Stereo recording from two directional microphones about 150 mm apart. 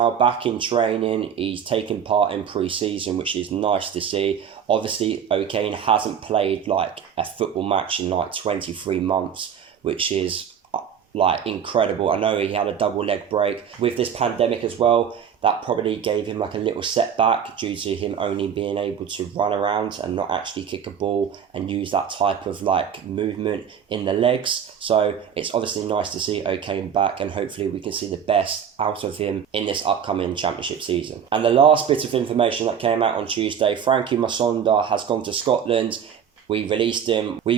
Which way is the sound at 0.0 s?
35° right (ahead or behind).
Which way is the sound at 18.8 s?
35° right (ahead or behind).